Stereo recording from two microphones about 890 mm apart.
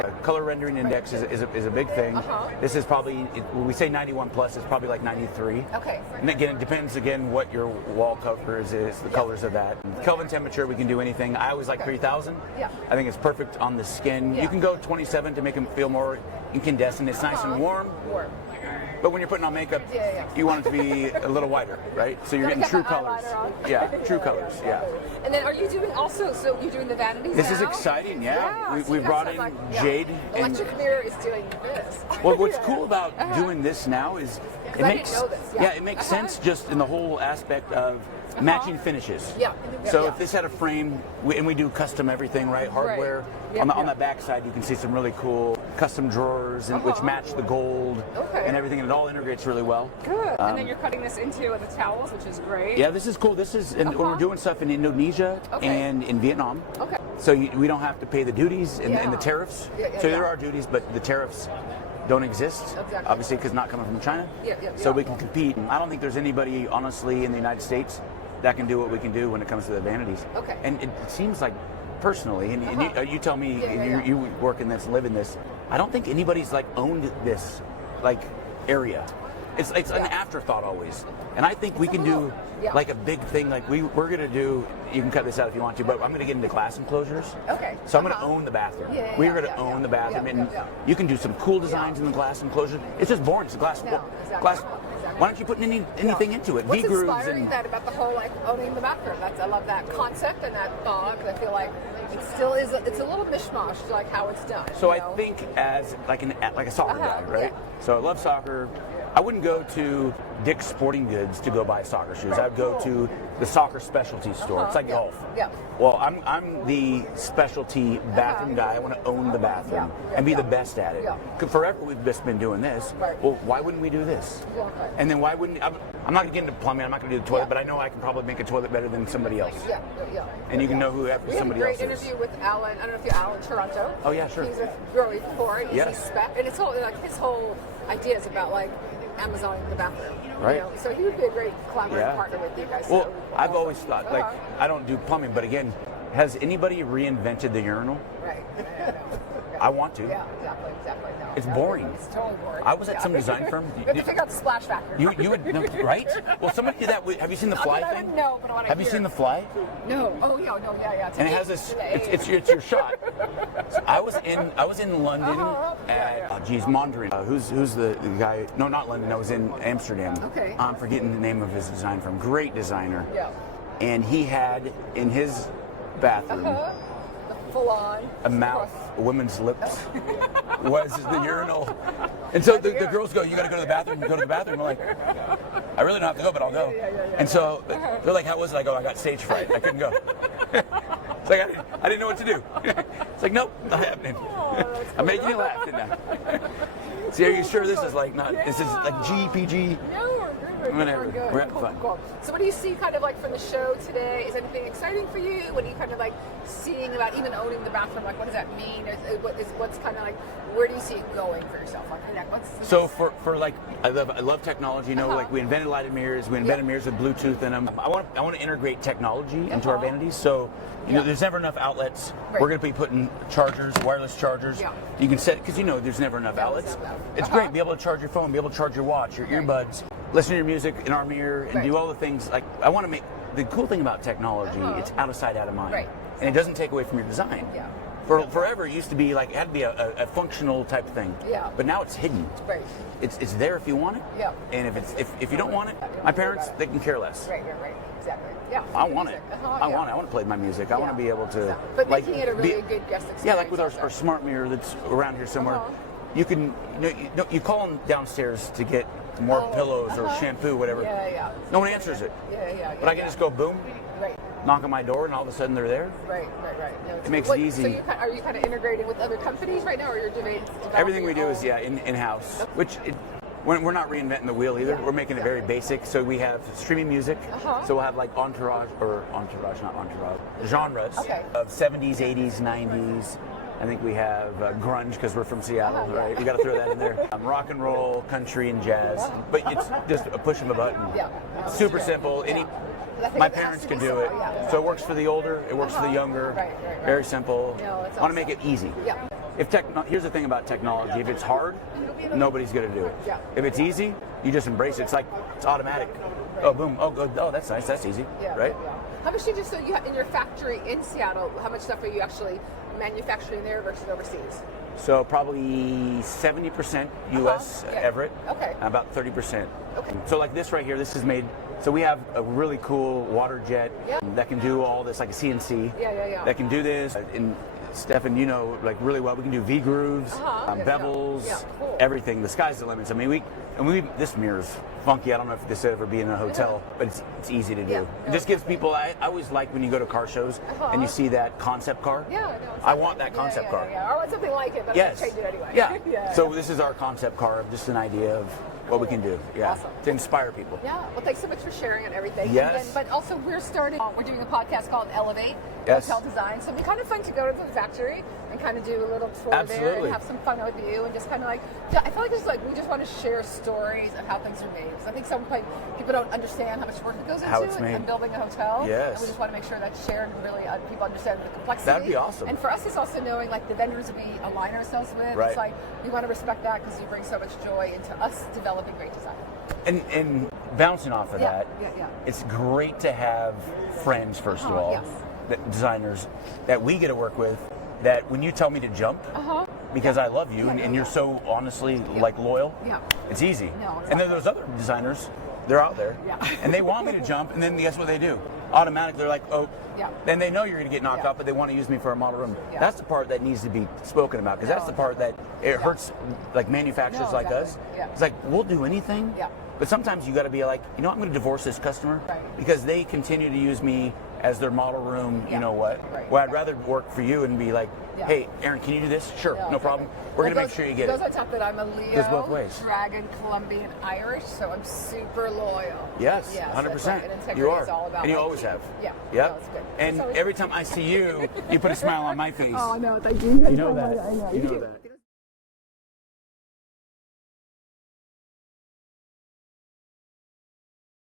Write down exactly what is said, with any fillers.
Color rendering index is, is, a, is a big thing. Uh-huh. This is probably, when we say ninety-one plus, it's probably like ninety-three. Okay. And again, it depends again what your wall covers is, the yeah. colors of that. Kelvin temperature, we can do anything. I always like okay. three thousand. Yeah. I think it's perfect on the skin. Yeah. You can go twenty-seven to make them feel more incandescent. It's uh-huh. nice and warm. Warm. But when you're putting on makeup, yeah, yeah. you want it to be a little whiter, right? So you're getting true colors. Yeah, true colors, yeah. And then are you doing also, so you're doing the vanities This now? is exciting, yeah. yeah we so we brought in like, yeah. Jade. Electric and, Mirror is doing this. Well, what's yeah. cool about uh-huh. doing this now is it I makes, didn't know this. Yeah. yeah, it makes uh-huh. sense just in the whole aspect of uh-huh. matching finishes. Yeah. So yeah. if this had a frame, we, and we do custom everything, right? Hardware. Right. Yep, on the yep. on the back side, you can see some really cool custom drawers, and, uh-huh. which match the gold okay. and everything, and it all integrates really well. Good. Um, and then you're cutting this into the towels, which is great. Yeah, this is cool. This is and uh-huh. when we're doing stuff in Indonesia okay. and in Vietnam. Okay. So you, we don't have to pay the duties and, yeah. and the tariffs. Yeah, yeah, so yeah. there are duties, but the tariffs don't exist, exactly. obviously, because not coming from China. Yeah, yeah, so yeah. we can compete. I don't think there's anybody, honestly, in the United States that can do what we can do when it comes to the vanities. Okay. And it, it seems like, personally, and, uh-huh. and you, you tell me, yeah, yeah, yeah. you, you work in this, live in this, I don't think anybody's like owned this like area. It's it's yeah. an afterthought always. And I think it's we can do yeah. like a big thing, like we, we're going to do, you can cut this out if you want to, but I'm going to get into glass enclosures. Okay. So I'm uh-huh. going to own the bathroom. Yeah, yeah, we're going to yeah, own yeah, the bathroom. Yeah, and yeah, yeah. you can do some cool designs yeah. in the glass enclosure. It's just boring. It's a glass. No, exactly. glass Why don't you put any, anything yeah. into it? What's V-grooves inspiring and that about the whole like owning the bathroom? That's I love that concept and that thought. Because I feel like it still is. A, it's a little mishmash like how it's done. So I know? think as like an like a soccer uh-huh. guy, right? Yeah. So I love soccer. I wouldn't go to Dick's Sporting Goods to go buy soccer shoes. I'd go to the soccer specialty store. Uh-huh. It's like yeah. golf. Yeah. Well, I'm I'm the specialty bathroom uh-huh. guy. I want to own the bathroom yeah. and be yeah. the best at it. Yeah. Forever we've just been doing this. Right. Well, why wouldn't we do this? Exactly. And then why wouldn't I'm, I'm not going to get into plumbing. I'm not going to do the toilet, yeah. but I know I can probably make a toilet better than somebody else. Yeah. Yeah. And you can yeah. know who after somebody else is. We had a great interview with Alan. I don't know if you're Alan Toronto. Oh yeah, sure. He's with Growy before, and yes. he's spec, and it's whole like his whole idea is about like Amazon in the bathroom. Right. You know? So he would be a great collaborative yeah. partner with you guys. Well, so, I've always thought, uh-huh. like, I don't do plumbing, but again, has anybody reinvented the urinal? Right. Yeah, I want to. Yeah, exactly, exactly. No, it's boring. It's totally boring. I was at yeah. some design firm. You have to figure out the splash factor. You, you would, no, right? Well, somebody did that. With, have you seen the Fly I thing? No, but I want to Have hear. you seen the Fly? No. Oh, yeah, no, yeah, yeah. It's and it has this. It's, it's, it's your shot. So I was in. I was in London uh-huh. at. Yeah, yeah. Oh, geez, Mondrian. Uh, who's who's the, the guy? No, not London. I was in Amsterdam. Okay. I'm forgetting the name of his design firm. Great designer. Yeah. And he had in his bathroom. Uh-huh. Full on. A mouth, a woman's lips was the urinal. And so the, the girls go, you got to go to the bathroom, go to the bathroom. I'm like, I really don't have to go, but I'll go. Yeah, yeah, yeah, and so they're like, how was it? I go, I got stage fright. I couldn't go. It's like, I didn't, I didn't know what to do. It's like, nope, not happening. Oh, I'm making you laugh, didn't I? See, are you sure this is like not, yeah. this is like G P G? No, we're, we're, we're good. We're having cool, fun. Cool. So what do you see kind of like from the show today? Is anything exciting for you? What are you kind of like seeing about even owning the bathroom? Like, what does that mean? Is, what is, what's kind of like, where do you see it going for yourself? Like, what's so for, for like, I love I love technology. You know, uh-huh. like we invented lighted mirrors. We invented yeah. mirrors with Bluetooth in them. I want I want to integrate technology uh-huh. into our vanities. So, you yeah. know, there's never enough outlets. Right. We're going to be putting chargers, wireless chargers. Yeah. You can set, because you know there's never enough outlets. It's uh-huh. great. Be able to charge your phone, be able to charge your watch, your right. earbuds, listen to your music in our mirror, and right. do all the things. Like, I want to make, the cool thing about technology, uh-huh. it's out of sight, out of mind. Right. And it doesn't take away from your design. Yeah. For, forever, it used to be like, it had to be a, a, a functional type thing. Yeah. But now it's hidden. Right. It's it's there if you want it. Yeah. And if it's if, if you don't want it, my parents, they can care less. Right, right, right. Exactly. Yeah. I want it. Uh-huh, I yeah. want it. I want to play my music. I yeah. want to be able to. Exactly. But like, making it a really be, good guest experience. Yeah, like with our, our smart mirror that's around here somewhere. Uh-huh. You can, you know, you, no, you call them downstairs to get more oh, pillows uh-huh. or shampoo, whatever. Yeah, yeah. No one answers it. Yeah, yeah, yeah. But I can yeah. just go boom. Right. Knock on my door, and all of a sudden they're there. Right, right, right. No, it makes what, it easy. So you, are you kind of integrating with other companies right now, or you're doing? Everything we do is yeah in in house, which it, we're, we're not reinventing the wheel either. Yeah, we're making exactly. it very basic. So we have streaming music. Uh-huh. So we'll have like entourage or entourage, not entourage genres okay. of seventies, eighties, nineties. I think we have uh, grunge because we're from Seattle, uh-huh, right? Yeah. You got to throw that in there. Um, rock and roll, country, and jazz. Yeah. But it's just a push of a button. Yeah. No, super simple. Yeah. Any. My parents can do it, yeah. so it works for the older, it works uh-huh. for the younger. Right, right, right. Very simple. No, I want to awesome. make it easy. Yeah. If techno- here's the thing about technology: if it's hard, nobody's going to do it. Yeah. If it's easy, you just embrace it. It's like it's automatic. Right. Oh, boom! Oh, good. Oh, that's nice. That's easy. Yeah. Right. Yeah. How much did you so you have in your factory in Seattle? How much stuff are you actually manufacturing there versus overseas? So probably seventy percent U S uh-huh. yeah. Everett. Okay. And about thirty percent. Okay. So like this right here, this is made. So we have a really cool water jet yeah. that can do all this, like a C N C. Yeah, yeah, yeah. That can do this. And Stefan, you know, like really well. We can do V grooves, uh-huh. um, bevels, yeah. cool. everything. The sky's the limits. I mean, we and we. This mirror's funky. I don't know if this would ever be in a hotel, but it's it's easy to do. Yeah. It just gives people. I, I always like when you go to car shows uh-huh. and you see that concept car. Yeah, I know. I want that concept yeah, yeah, car. Yeah, yeah. I want something like it, but yes. I'm gonna change it anyway. Yeah. yeah. So this is our concept car. Just an idea of what we can do, yeah, awesome. to inspire people. Yeah, well, thanks so much for sharing and everything. Yes. And then, but also, we're starting, uh, we're doing a podcast called Elevate yes. Hotel Design. So it'd be kind of fun to go to the factory and kind of do a little tour Absolutely. there and have some fun with you and just kind of like, I feel like it's like we just want to share stories of how things are made. So I think some like, people don't understand how much work it goes into and, and building a hotel. Yes. And we just want to make sure that's shared and really uh, people understand the complexity. That'd be awesome. And for us, it's also knowing like the vendors that we align ourselves with. Right. It's like we want to respect that because you bring so much joy into us developing great design. And, and bouncing off of yeah, that, yeah, yeah. it's great to have friends, first uh-huh, of all, yes. that designers that we get to work with, that when you tell me to jump, uh-huh. because I love you yeah, and, and yeah. you're so honestly yeah. like loyal, yeah. it's easy. No, exactly. And then there's other designers, they're out there, yeah. and they want me to jump, and then guess what they do? Automatically, they're like, oh, yeah. then they know you're going to get knocked yeah. up, but they want to use me for a model room. Yeah. That's the part that needs to be spoken about, because no, that's the part that it yeah. hurts like manufacturers no, like exactly. us. Yeah. It's like, we'll do anything, yeah. but sometimes you got to be like, you know, I'm going to divorce this customer right. because they continue to use me as their model room, yeah. you know what? Right. Well, I'd rather work for you and be like, yeah. hey, Aaron, can you do this? Sure, no, no exactly. problem. We're well, going to make sure you get it. It goes on top that I'm a Leo, both ways. Dragon, Colombian, Irish, so I'm super loyal. Yes, yes one hundred percent. Right. And integrity you are. Is all about and you always keep. have. Yeah. Yep. No, it's good. And it's every time I see you, you put a smile on my face. Oh, no, thank you. You know that. I know. You know that.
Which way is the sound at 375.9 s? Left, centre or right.
Right.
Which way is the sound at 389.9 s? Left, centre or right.
Left.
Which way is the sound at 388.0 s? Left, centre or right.
Left.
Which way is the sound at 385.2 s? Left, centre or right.
Left.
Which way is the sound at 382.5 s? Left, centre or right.
Left.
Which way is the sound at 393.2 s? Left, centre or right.
Left.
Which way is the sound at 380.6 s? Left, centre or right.
Left.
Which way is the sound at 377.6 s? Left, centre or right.
Right.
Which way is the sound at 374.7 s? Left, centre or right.
Right.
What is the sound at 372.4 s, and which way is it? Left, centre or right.
Speech, right.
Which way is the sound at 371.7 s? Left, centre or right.
Left.